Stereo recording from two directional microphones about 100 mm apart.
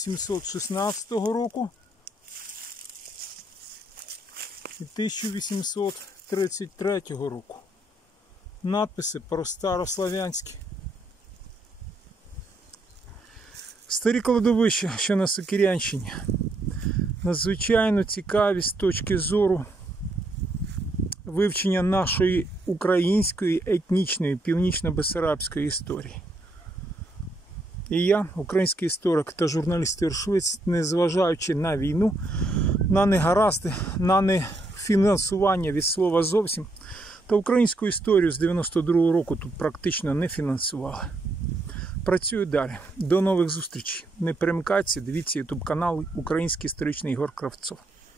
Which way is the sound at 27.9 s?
10° left (ahead or behind).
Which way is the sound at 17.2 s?
15° left (ahead or behind).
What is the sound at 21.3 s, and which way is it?
Speech, 20° left (ahead or behind).